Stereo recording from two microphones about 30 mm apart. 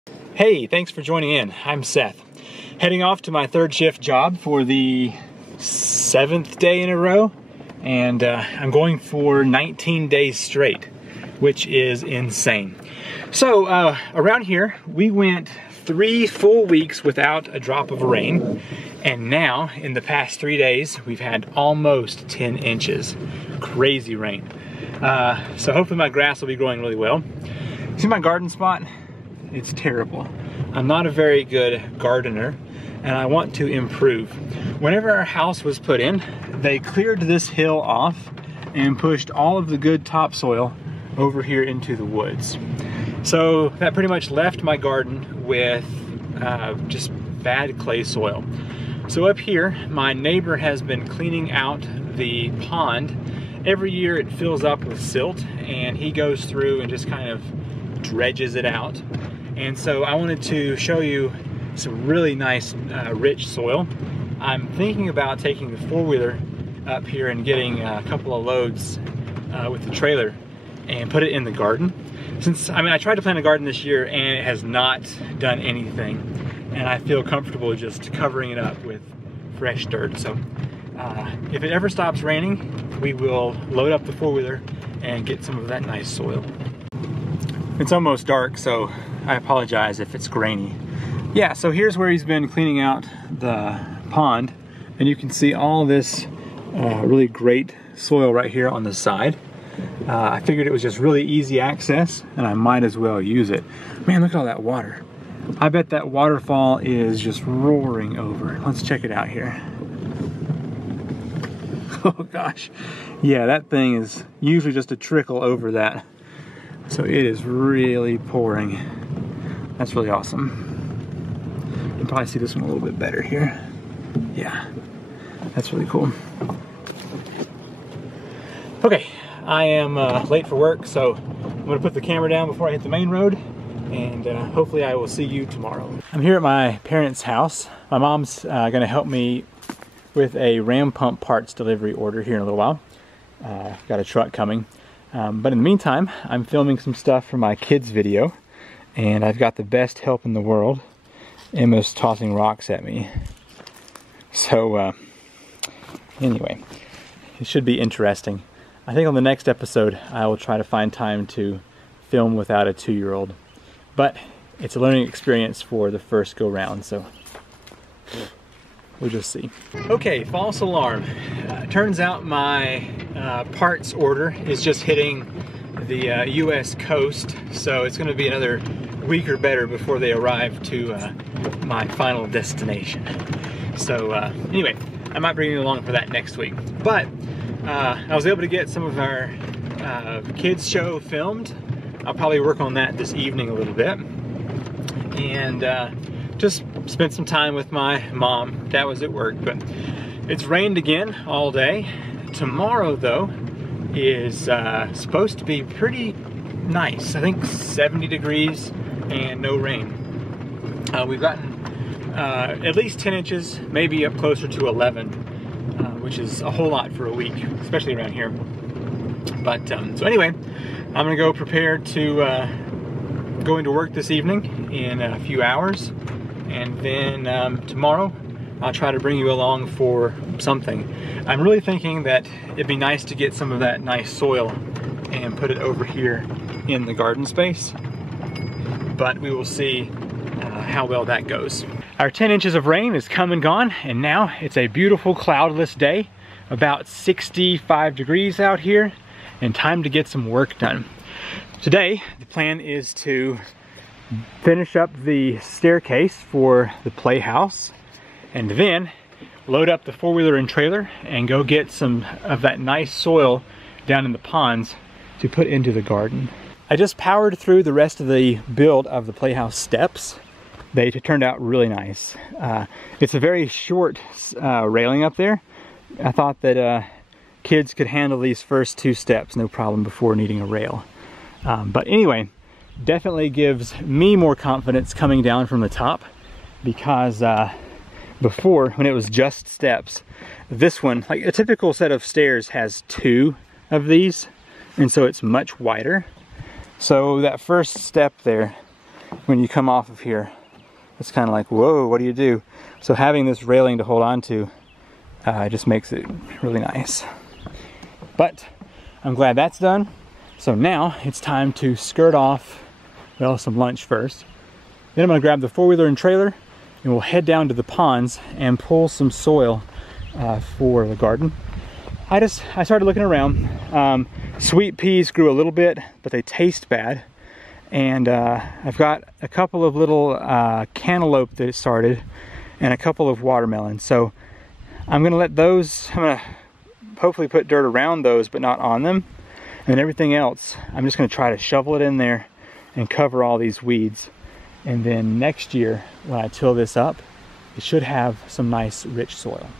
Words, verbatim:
Hey, thanks for joining in. I'm Seth. Heading off to my third shift job for the seventh day in a row, and uh, I'm going for nineteen days straight, which is insane. So uh, around here, we went three full weeks without a drop of rain, and now in the past three days, we've had almost ten inches. Crazy rain. Uh, so hopefully my grass will be growing really well. See my garden spot? It's terrible. I'm not a very good gardener, and I want to improve. Whenever our house was put in, they cleared this hill off and pushed all of the good topsoil over here into the woods. So that pretty much left my garden with uh, just bad clay soil. So up here, my neighbor has been cleaning out the pond. Every year it fills up with silt, and he goes through and just kind of dredges it out. And so I wanted to show you some really nice uh, rich soil. I'm thinking about taking the four-wheeler up here and getting a couple of loads uh, with the trailer and put it in the garden. Since, I mean, I tried to plant a garden this year and it has not done anything, and I feel comfortable just covering it up with fresh dirt. So uh, if it ever stops raining, we will load up the four-wheeler and get some of that nice soil. It's almost dark, so I apologize if it's grainy. Yeah, so here's where he's been cleaning out the pond, and you can see all this uh, really great soil right here on the side. Uh, I figured it was just really easy access, and I might as well use it. Man, look at all that water. I bet that waterfall is just roaring over. Let's check it out here. Oh gosh. Yeah, that thing is usually just a trickle over that. So it is really pouring. That's really awesome. You can probably see this one a little bit better here. Yeah, that's really cool. Okay, I am uh, late for work, so I'm gonna put the camera down before I hit the main road, and uh, hopefully I will see you tomorrow. I'm here at my parents' house. My mom's uh, gonna help me with a ram pump parts delivery order here in a little while. Uh, got a truck coming. Um, but in the meantime, I'm filming some stuff for my kids video, and I've got the best help in the world. Emma's tossing rocks at me. So uh, anyway, it should be interesting. I think on the next episode, I will try to find time to film without a two-year-old. But it's a learning experience for the first go-round, so we'll just see. Okay, false alarm. Uh, turns out my uh, parts order is just hitting the uh, U S coast, so it's going to be another week or better before they arrive to uh, my final destination. So uh, anyway, I might bring you along for that next week. But uh, I was able to get some of our uh, kids show filmed. I'll probably work on that this evening a little bit. And uh, just spent some time with my mom. Dad was at work, but it's rained again all day. Tomorrow though is uh, supposed to be pretty nice. I think seventy degrees and no rain. Uh, we've gotten uh, at least ten inches, maybe up closer to eleven, uh, which is a whole lot for a week, especially around here. But um, so anyway, I'm gonna go prepare to uh, go into work this evening in a few hours, and then um, tomorrow I'll try to bring you along for something. I'm really thinking that it'd be nice to get some of that nice soil and put it over here in the garden space, but we will see uh, how well that goes. Our ten inches of rain is come and gone, and now it's a beautiful cloudless day, about sixty-five degrees out here, and time to get some work done. Today, the plan is to finish up the staircase for the playhouse, and then load up the four-wheeler and trailer and go get some of that nice soil down in the ponds to put into the garden. I just powered through the rest of the build of the playhouse steps. They turned out really nice. Uh, it's a very short uh, railing up there. I thought that uh, kids could handle these first two steps no problem before needing a rail. Um, but anyway, definitely gives me more confidence coming down from the top, because uh, before, when it was just steps, this one, like a typical set of stairs has two of these, and so it's much wider. So that first step there, when you come off of here, it's kind of like, whoa, what do you do? So having this railing to hold on to uh, just makes it really nice. But I'm glad that's done. So now it's time to skirt off, well, some lunch first. Then I'm gonna grab the four-wheeler and trailer, and we'll head down to the ponds and pull some soil uh, for the garden. I just, I started looking around. Um, sweet peas grew a little bit, but they taste bad. And uh, I've got a couple of little uh, cantaloupe that started, and a couple of watermelons. So I'm gonna let those, I'm gonna hopefully put dirt around those, but not on them. And everything else, I'm just gonna try to shovel it in there and cover all these weeds. And then next year, when I till this up, it should have some nice rich soil.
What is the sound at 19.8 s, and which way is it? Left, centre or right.
Speech, centre.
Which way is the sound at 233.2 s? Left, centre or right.
Centre.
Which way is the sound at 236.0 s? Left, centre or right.
Right.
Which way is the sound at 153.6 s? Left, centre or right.
Left.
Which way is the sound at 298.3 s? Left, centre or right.
Centre.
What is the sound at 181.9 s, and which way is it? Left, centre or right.
Speech, centre.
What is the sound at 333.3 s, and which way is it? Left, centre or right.
Speech, left.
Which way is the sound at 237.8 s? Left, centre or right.
Left.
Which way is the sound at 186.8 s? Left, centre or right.
Centre.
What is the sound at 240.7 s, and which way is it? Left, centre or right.
Speech, centre.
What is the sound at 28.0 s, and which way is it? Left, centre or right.
A man's voice, left.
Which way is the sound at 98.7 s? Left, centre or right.
Centre.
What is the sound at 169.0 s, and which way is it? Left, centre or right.
Speech, right.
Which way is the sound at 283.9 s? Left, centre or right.
Centre.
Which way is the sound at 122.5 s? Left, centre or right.
Left.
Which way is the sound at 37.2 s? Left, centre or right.
Left.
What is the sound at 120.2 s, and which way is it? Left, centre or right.
Speech, left.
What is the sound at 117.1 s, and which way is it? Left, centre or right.
Speech, left.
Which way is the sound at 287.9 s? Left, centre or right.
Left.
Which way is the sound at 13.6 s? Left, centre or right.
Centre.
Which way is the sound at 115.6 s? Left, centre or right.
Centre.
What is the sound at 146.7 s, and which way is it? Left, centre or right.
Speech, left.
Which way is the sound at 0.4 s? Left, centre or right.
Centre.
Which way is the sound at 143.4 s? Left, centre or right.
Right.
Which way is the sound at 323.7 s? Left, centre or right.
Left.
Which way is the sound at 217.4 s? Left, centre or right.
Right.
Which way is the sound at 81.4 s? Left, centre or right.
Centre.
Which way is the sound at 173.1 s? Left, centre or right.
Centre.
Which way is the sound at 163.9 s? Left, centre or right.
Centre.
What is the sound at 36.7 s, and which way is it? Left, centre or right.
Speech, left.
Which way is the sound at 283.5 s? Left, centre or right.
Centre.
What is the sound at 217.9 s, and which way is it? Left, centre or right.
Speech, centre.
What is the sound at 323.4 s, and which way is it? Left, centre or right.
Speech, centre.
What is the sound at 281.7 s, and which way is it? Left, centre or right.
Speech, left.